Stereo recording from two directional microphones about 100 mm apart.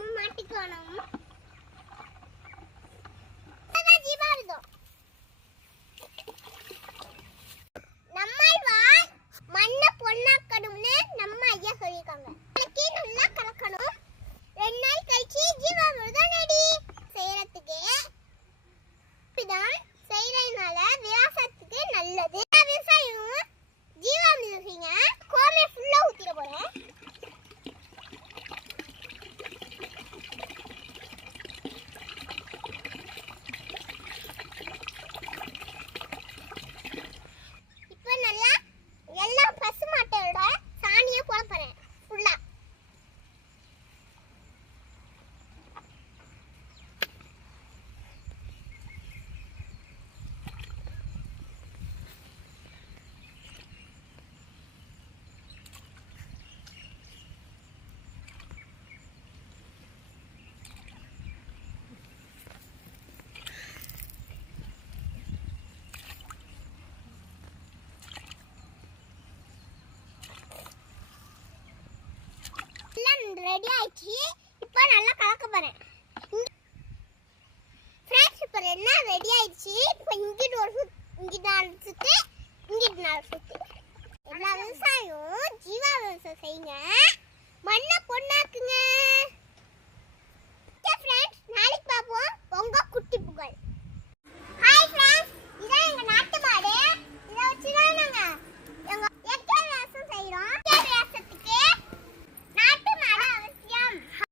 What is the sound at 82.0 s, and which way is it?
Babbling, 35° right (ahead or behind).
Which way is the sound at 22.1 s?
40° right (ahead or behind).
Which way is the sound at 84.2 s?
25° right (ahead or behind).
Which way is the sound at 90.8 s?
30° right (ahead or behind).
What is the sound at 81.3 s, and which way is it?
Child singing, 30° right (ahead or behind).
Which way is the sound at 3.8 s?
40° right (ahead or behind).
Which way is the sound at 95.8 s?
10° left (ahead or behind).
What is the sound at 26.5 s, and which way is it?
Trickle, 10° right (ahead or behind).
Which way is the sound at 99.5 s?
10° left (ahead or behind).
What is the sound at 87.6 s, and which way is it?
Child singing, 25° right (ahead or behind).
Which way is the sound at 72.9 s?
55° right (ahead or behind).